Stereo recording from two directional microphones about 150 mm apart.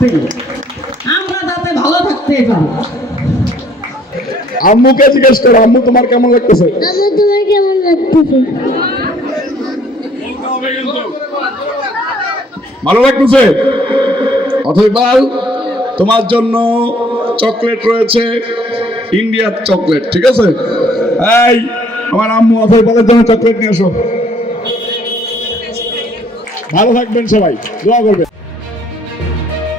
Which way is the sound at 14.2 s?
35° right (ahead or behind).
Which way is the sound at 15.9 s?
35° right (ahead or behind).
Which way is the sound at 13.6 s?
35° right (ahead or behind).